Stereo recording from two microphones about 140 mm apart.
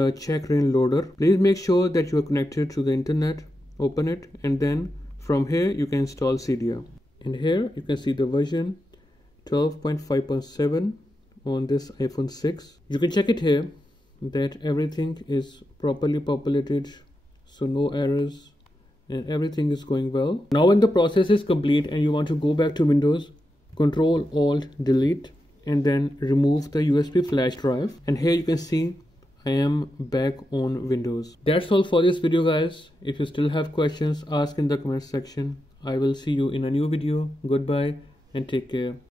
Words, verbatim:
uh, check rin loader. Please make sure that you are connected to the internet. Open it, and then from here you can install Cydia. And here you can see the version twelve point five point seven on this iPhone six. You can check it here that everything is properly populated, so no errors, and everything is going well. Now when the process is complete and you want to go back to Windows, Control Alt Delete and then remove the U S B flash drive, and here you can see I am back on Windows. That's all for this video, guys. If you still have questions, ask in the comment section. I will see you in a new video. Goodbye and take care.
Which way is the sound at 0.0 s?
25° left (ahead or behind).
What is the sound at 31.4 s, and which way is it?
Speech, 40° left (ahead or behind).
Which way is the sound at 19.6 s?
30° left (ahead or behind).